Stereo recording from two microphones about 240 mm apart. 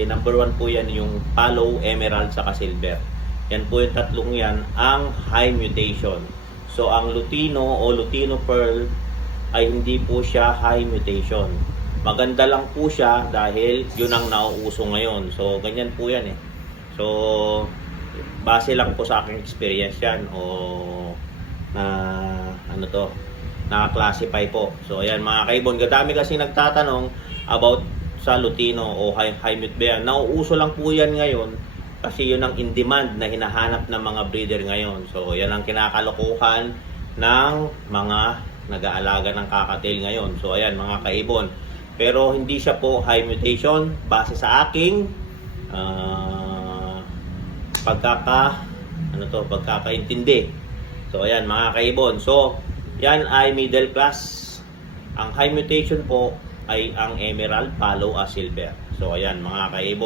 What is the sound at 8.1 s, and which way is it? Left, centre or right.
Speech, right.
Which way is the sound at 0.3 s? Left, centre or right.
Right.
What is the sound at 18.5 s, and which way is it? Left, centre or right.
Speech, centre.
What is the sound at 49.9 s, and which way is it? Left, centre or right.
Speech, right.